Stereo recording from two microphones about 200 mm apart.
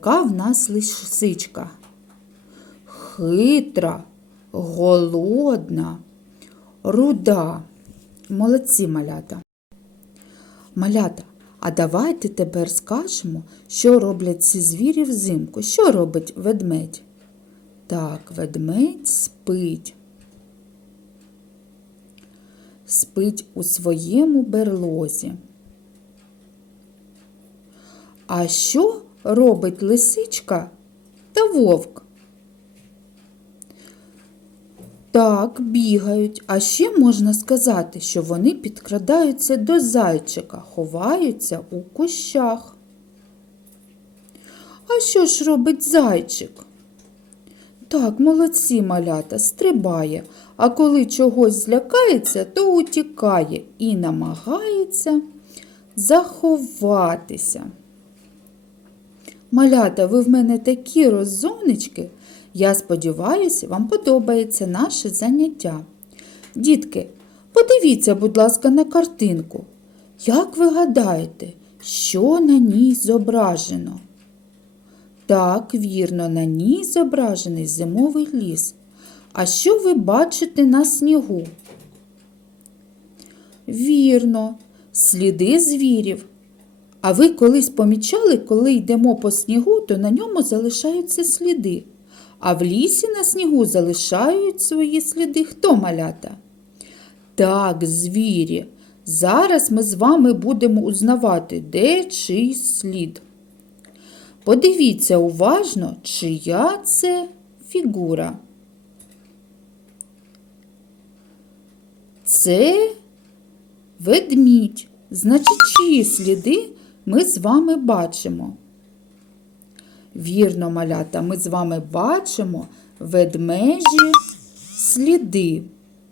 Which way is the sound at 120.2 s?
20° left (ahead or behind).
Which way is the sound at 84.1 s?
20° left (ahead or behind).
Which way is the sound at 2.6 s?
15° left (ahead or behind).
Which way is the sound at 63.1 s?
20° left (ahead or behind).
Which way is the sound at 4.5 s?
15° left (ahead or behind).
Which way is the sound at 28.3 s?
20° left (ahead or behind).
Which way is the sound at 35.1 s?
20° left (ahead or behind).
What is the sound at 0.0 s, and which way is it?
A woman's voice, 20° left (ahead or behind).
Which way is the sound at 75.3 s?
20° left (ahead or behind).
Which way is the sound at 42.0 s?
20° left (ahead or behind).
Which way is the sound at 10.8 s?
20° left (ahead or behind).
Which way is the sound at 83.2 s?
20° left (ahead or behind).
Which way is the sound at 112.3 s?
20° left (ahead or behind).